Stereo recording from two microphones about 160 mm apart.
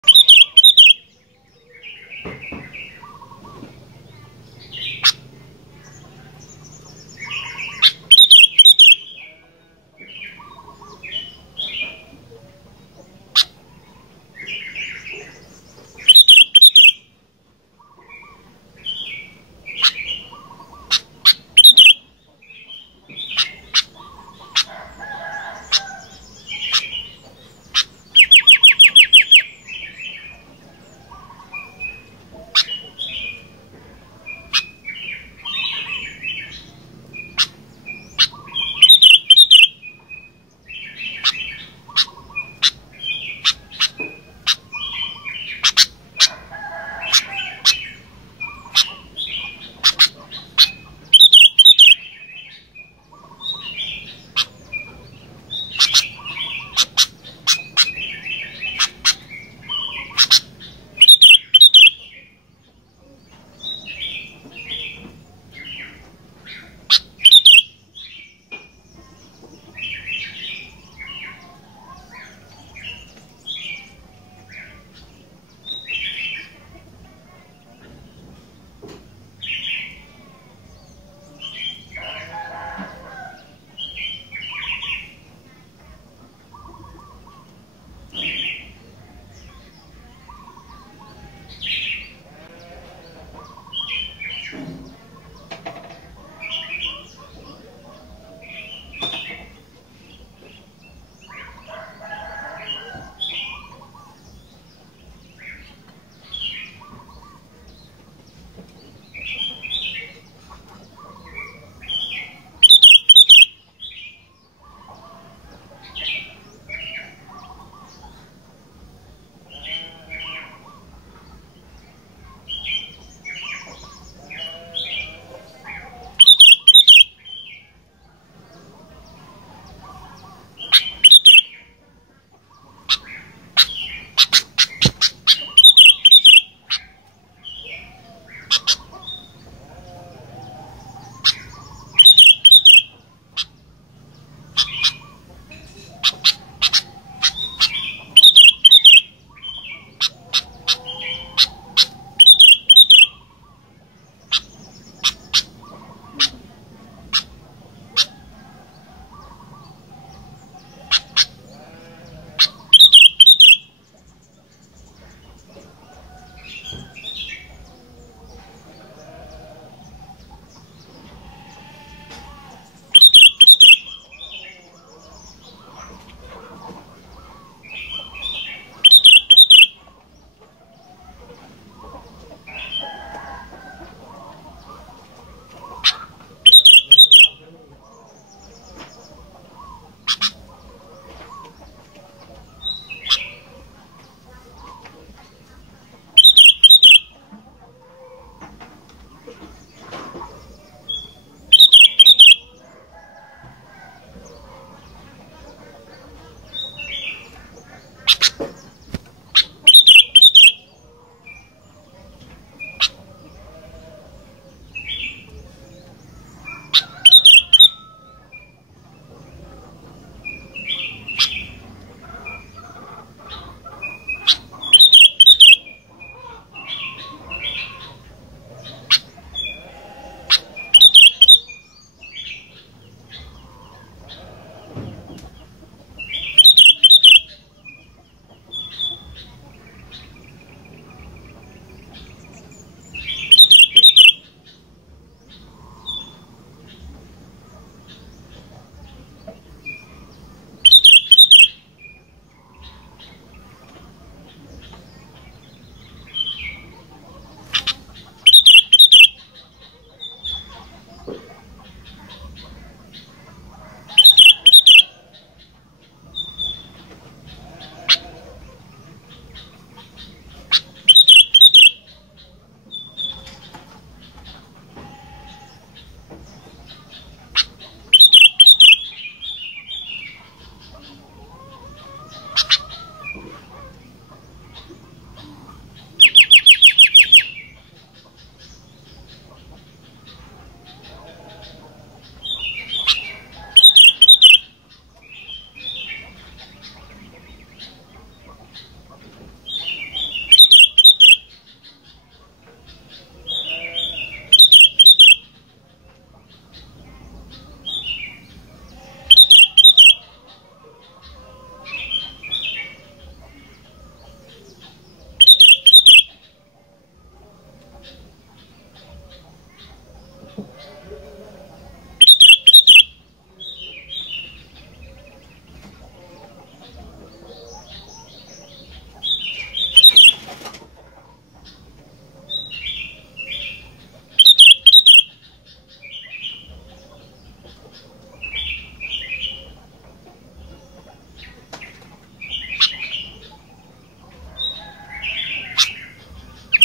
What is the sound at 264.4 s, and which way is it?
Bird, 5° right (ahead or behind).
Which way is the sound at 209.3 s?
20° right (ahead or behind).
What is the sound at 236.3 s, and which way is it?
Bird, 15° right (ahead or behind).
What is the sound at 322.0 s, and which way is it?
Bird, 10° right (ahead or behind).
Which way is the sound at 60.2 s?
25° right (ahead or behind).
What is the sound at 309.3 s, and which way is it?
Bird, 25° right (ahead or behind).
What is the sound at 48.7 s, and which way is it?
Bird, 30° right (ahead or behind).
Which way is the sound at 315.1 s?
20° right (ahead or behind).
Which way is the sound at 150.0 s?
30° right (ahead or behind).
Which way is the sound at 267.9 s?
5° right (ahead or behind).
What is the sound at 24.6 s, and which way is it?
Chicken, 5° right (ahead or behind).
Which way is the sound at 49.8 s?
15° right (ahead or behind).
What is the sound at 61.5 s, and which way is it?
Bird, 10° right (ahead or behind).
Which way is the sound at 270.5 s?
15° right (ahead or behind).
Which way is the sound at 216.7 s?
25° right (ahead or behind).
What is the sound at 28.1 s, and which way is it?
Bird, 20° right (ahead or behind).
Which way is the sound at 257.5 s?
5° right (ahead or behind).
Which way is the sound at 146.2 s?
30° right (ahead or behind).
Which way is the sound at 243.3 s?
10° right (ahead or behind).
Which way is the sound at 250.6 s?
25° right (ahead or behind).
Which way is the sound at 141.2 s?
20° right (ahead or behind).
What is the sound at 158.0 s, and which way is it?
Cat, 20° right (ahead or behind).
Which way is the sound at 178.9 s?
10° right (ahead or behind).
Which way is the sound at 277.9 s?
10° right (ahead or behind).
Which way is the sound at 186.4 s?
15° right (ahead or behind).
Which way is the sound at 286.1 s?
25° right (ahead or behind).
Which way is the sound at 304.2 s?
20° right (ahead or behind).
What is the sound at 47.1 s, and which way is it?
Bird, 20° right (ahead or behind).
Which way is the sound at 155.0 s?
30° right (ahead or behind).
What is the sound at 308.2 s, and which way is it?
Chicken, centre (ahead or behind).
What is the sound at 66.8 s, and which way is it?
Bird, 30° right (ahead or behind).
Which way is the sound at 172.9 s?
15° right (ahead or behind).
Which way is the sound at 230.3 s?
10° right (ahead or behind).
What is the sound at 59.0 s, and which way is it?
Bird, 10° right (ahead or behind).